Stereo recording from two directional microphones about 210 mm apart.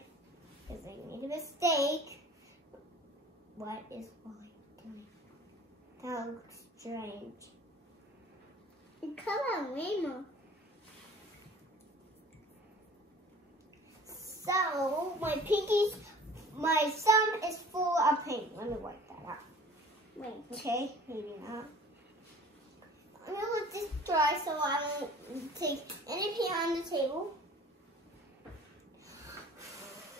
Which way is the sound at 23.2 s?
15° right (ahead or behind).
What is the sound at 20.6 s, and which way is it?
A child's voice, 15° right (ahead or behind).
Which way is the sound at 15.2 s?
10° right (ahead or behind).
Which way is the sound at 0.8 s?
15° right (ahead or behind).